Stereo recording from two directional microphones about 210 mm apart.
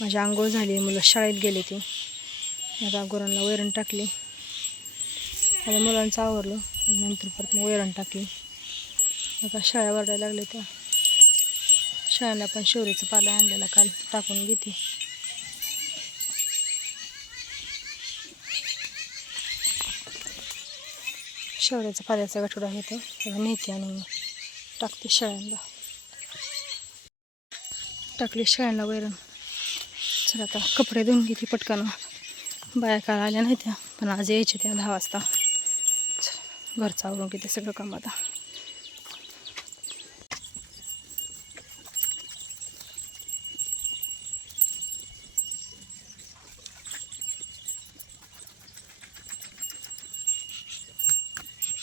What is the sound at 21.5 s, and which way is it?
Speech, 5° left (ahead or behind).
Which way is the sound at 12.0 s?
5° right (ahead or behind).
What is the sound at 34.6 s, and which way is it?
Speech, 5° right (ahead or behind).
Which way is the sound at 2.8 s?
5° left (ahead or behind).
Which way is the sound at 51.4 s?
55° right (ahead or behind).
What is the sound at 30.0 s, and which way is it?
Frog, 25° right (ahead or behind).